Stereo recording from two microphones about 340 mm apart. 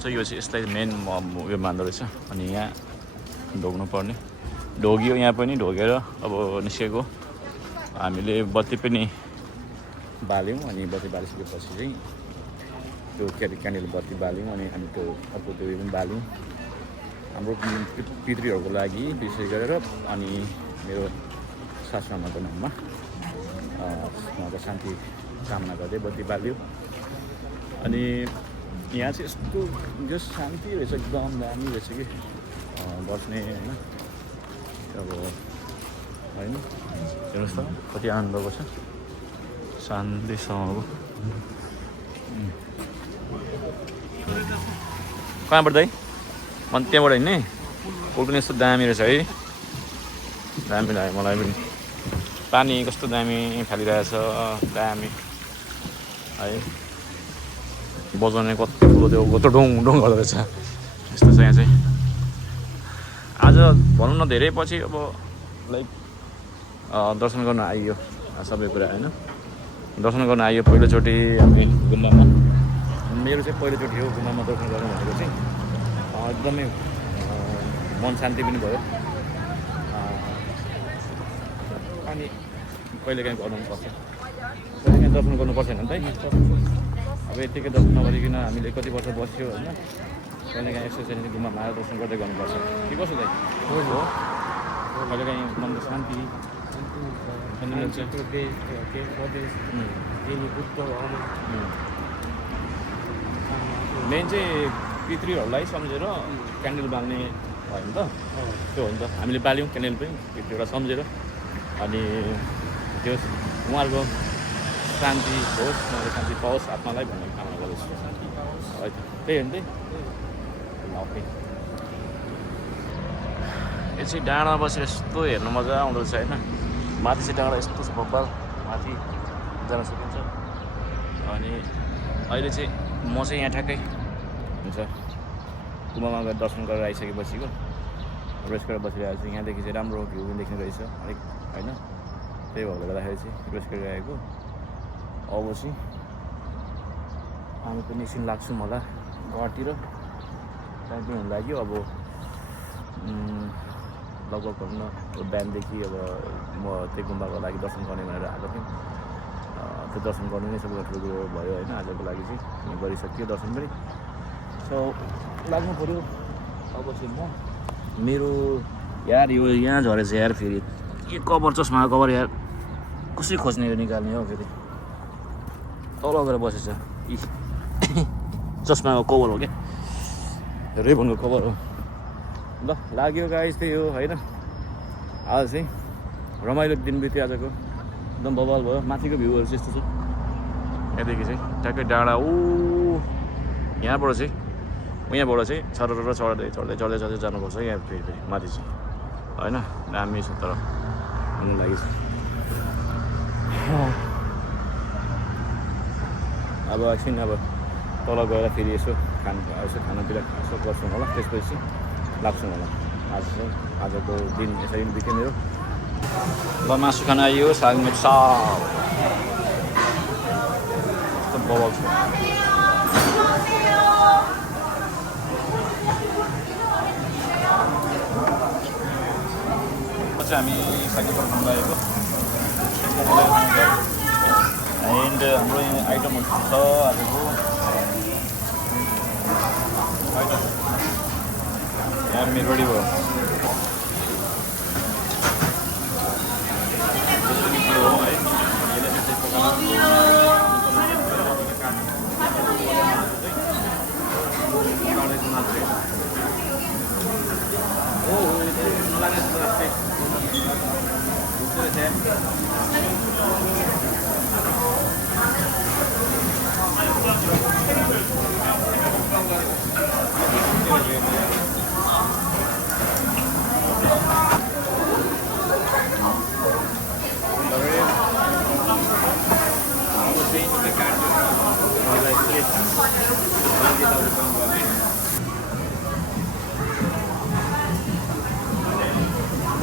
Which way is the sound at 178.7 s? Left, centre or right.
Centre.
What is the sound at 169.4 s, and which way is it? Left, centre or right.
Speech, centre.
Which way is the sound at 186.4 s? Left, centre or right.
Centre.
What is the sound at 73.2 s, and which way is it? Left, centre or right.
Speech, centre.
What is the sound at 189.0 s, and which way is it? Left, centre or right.
Speech, left.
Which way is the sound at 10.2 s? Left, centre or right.
Centre.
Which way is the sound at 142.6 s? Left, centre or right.
Centre.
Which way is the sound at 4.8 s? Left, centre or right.
Centre.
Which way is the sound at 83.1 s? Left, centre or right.
Centre.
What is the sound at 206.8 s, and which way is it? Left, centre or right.
Speech, centre.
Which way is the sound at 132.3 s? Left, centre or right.
Centre.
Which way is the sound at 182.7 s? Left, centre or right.
Centre.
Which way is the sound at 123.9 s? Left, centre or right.
Centre.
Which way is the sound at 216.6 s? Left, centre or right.
Centre.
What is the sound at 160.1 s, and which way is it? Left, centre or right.
Speech, centre.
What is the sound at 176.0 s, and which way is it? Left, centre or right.
Speech, centre.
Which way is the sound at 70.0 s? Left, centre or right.
Centre.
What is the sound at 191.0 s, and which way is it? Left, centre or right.
Speech, centre.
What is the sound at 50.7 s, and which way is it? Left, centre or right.
Speech, centre.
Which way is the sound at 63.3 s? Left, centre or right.
Centre.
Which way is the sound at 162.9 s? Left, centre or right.
Centre.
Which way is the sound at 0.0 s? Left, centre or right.
Centre.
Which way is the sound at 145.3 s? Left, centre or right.
Centre.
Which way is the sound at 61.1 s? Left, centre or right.
Centre.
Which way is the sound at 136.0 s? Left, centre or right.
Centre.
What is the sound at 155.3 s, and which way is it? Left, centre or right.
Speech, centre.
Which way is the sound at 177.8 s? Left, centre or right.
Centre.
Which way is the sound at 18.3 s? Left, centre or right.
Centre.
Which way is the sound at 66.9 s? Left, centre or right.
Centre.